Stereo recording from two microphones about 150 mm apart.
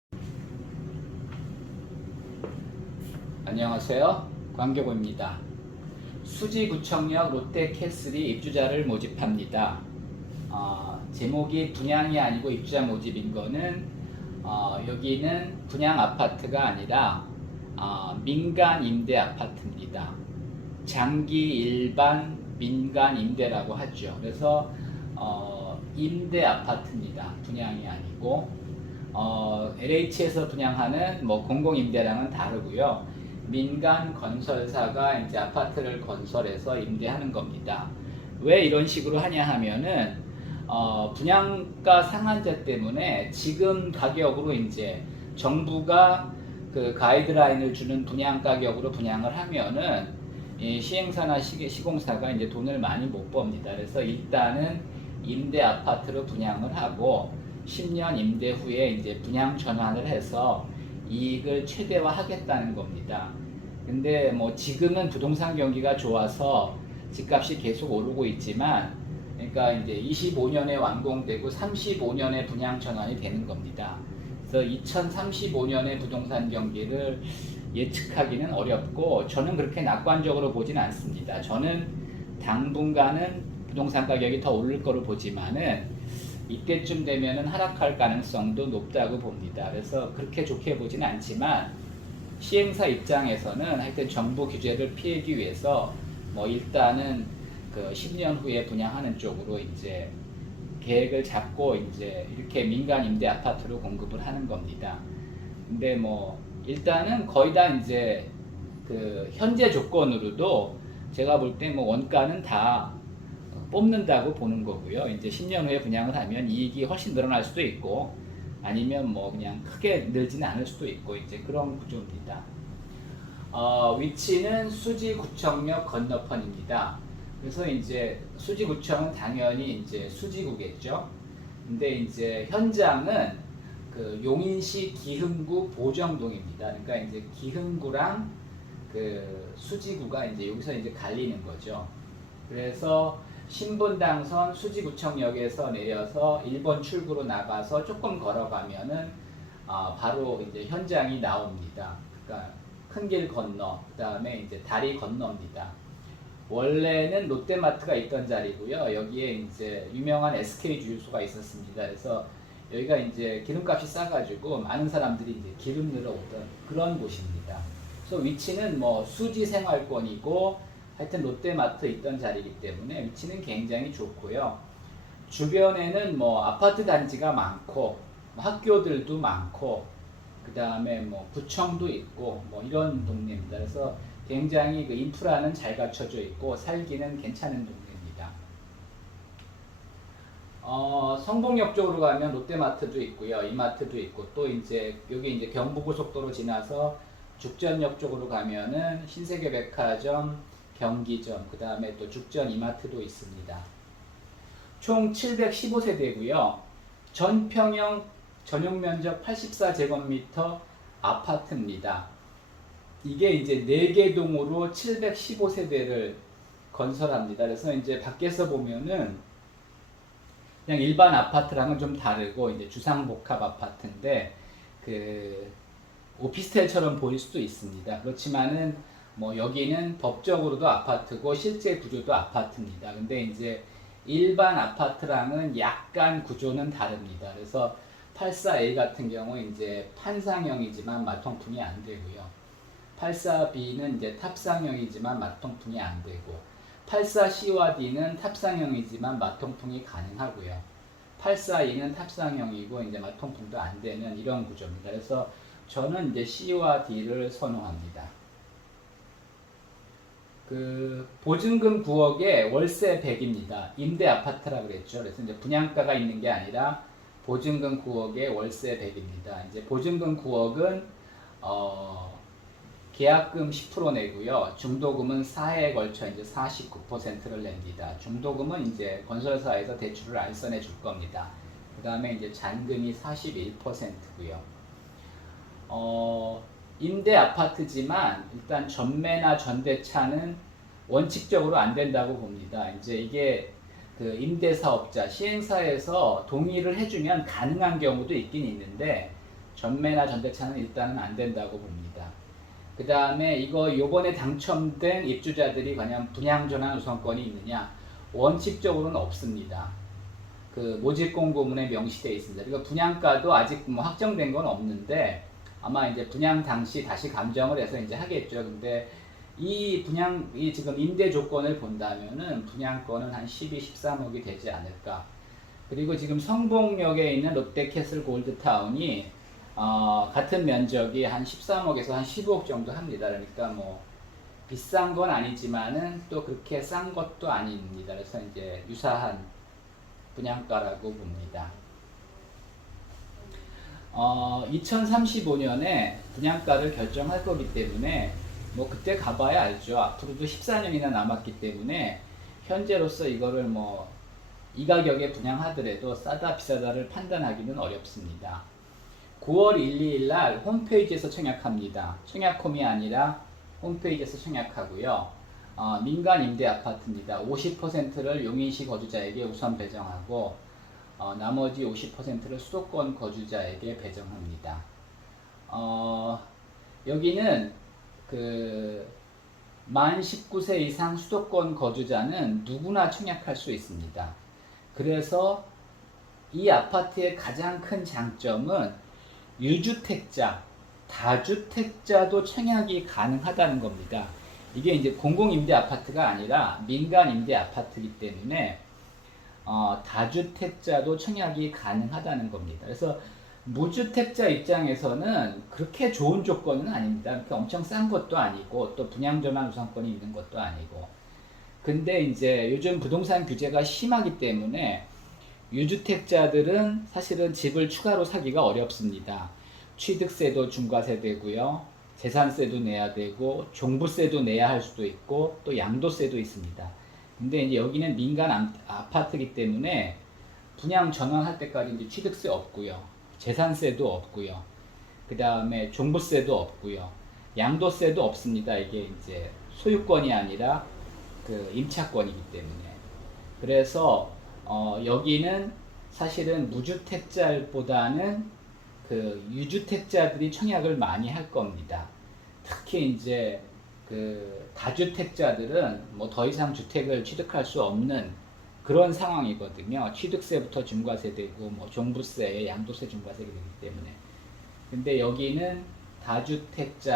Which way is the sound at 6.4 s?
30° right (ahead or behind).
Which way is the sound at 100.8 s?
55° right (ahead or behind).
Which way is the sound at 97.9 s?
40° right (ahead or behind).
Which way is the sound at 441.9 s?
45° right (ahead or behind).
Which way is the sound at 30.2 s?
45° right (ahead or behind).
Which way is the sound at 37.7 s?
45° right (ahead or behind).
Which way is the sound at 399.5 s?
45° right (ahead or behind).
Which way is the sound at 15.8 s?
40° right (ahead or behind).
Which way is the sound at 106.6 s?
45° right (ahead or behind).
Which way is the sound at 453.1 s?
40° right (ahead or behind).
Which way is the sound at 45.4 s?
40° right (ahead or behind).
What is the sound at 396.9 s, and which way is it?
Speech, 40° right (ahead or behind).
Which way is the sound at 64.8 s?
50° right (ahead or behind).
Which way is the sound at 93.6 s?
40° right (ahead or behind).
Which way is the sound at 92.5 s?
40° right (ahead or behind).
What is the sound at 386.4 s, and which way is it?
Speech, 30° right (ahead or behind).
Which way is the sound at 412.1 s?
45° right (ahead or behind).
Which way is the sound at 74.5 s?
40° right (ahead or behind).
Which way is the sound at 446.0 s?
45° right (ahead or behind).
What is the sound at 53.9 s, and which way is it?
Speech, 50° right (ahead or behind).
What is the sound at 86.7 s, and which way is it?
A man's voice, 40° right (ahead or behind).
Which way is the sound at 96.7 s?
40° right (ahead or behind).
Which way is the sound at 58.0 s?
45° right (ahead or behind).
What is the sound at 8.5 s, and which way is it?
Speech, 50° right (ahead or behind).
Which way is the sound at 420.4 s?
45° right (ahead or behind).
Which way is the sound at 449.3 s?
45° right (ahead or behind).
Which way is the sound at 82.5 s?
55° right (ahead or behind).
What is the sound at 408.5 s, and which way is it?
Speech, 40° right (ahead or behind).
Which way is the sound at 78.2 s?
55° right (ahead or behind).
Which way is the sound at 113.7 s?
55° right (ahead or behind).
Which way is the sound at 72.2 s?
35° right (ahead or behind).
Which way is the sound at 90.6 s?
45° right (ahead or behind).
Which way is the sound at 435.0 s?
45° right (ahead or behind).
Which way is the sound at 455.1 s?
35° right (ahead or behind).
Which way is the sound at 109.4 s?
40° right (ahead or behind).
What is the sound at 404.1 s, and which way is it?
Speech, 45° right (ahead or behind).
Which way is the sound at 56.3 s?
45° right (ahead or behind).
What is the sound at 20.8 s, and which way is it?
Speech, 50° right (ahead or behind).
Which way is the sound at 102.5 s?
45° right (ahead or behind).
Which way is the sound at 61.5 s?
45° right (ahead or behind).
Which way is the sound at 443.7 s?
45° right (ahead or behind).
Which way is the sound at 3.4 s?
35° right (ahead or behind).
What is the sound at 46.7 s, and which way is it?
A man's voice, 40° right (ahead or behind).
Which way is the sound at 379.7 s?
35° right (ahead or behind).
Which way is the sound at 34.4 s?
30° right (ahead or behind).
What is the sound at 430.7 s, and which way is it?
Speech, 35° right (ahead or behind).